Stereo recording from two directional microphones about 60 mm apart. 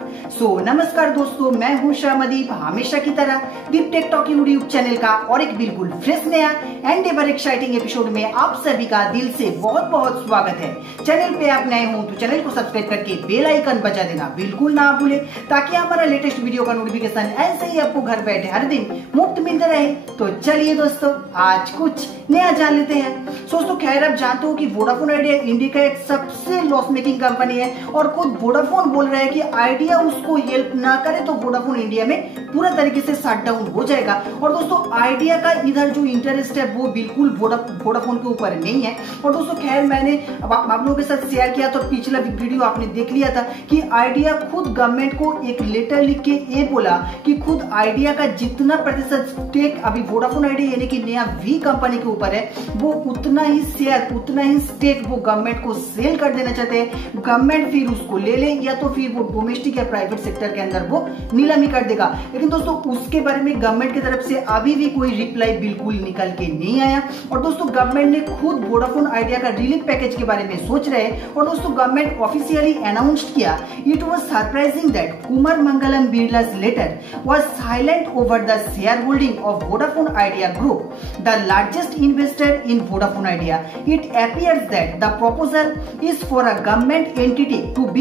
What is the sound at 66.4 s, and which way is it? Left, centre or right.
A woman's voice, centre.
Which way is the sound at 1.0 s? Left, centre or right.
Centre.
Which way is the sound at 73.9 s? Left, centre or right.
Centre.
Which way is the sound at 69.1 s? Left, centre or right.
Centre.